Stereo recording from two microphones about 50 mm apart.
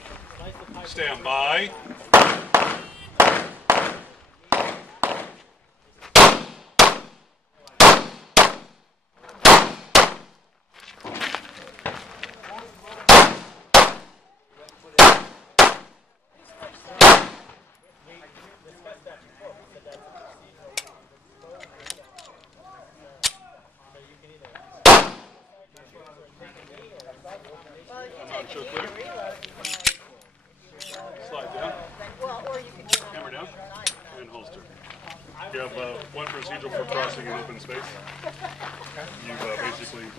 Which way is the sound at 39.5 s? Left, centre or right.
Left.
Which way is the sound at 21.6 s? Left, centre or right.
Centre.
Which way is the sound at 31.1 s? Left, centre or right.
Centre.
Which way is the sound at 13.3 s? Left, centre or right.
Centre.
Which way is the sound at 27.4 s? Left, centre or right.
Left.